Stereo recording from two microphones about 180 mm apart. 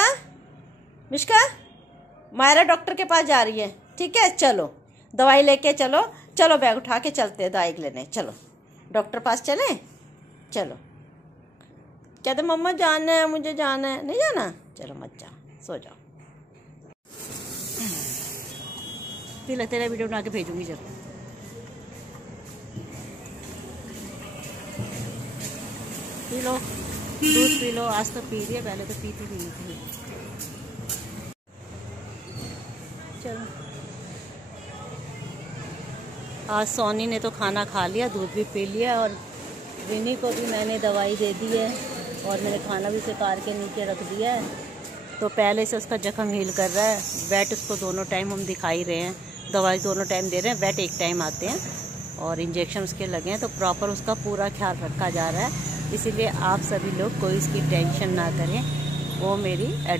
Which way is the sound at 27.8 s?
10° right (ahead or behind).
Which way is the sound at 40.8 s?
25° right (ahead or behind).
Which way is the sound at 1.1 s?
15° left (ahead or behind).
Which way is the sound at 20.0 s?
5° right (ahead or behind).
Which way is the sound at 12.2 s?
15° left (ahead or behind).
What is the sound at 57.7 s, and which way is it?
Speech, 10° right (ahead or behind).